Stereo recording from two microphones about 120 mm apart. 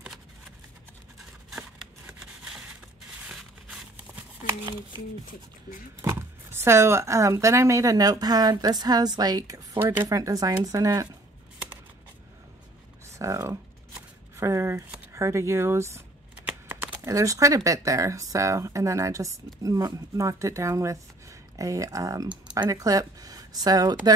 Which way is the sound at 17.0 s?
25° right (ahead or behind).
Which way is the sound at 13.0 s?
25° right (ahead or behind).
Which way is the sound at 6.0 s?
20° right (ahead or behind).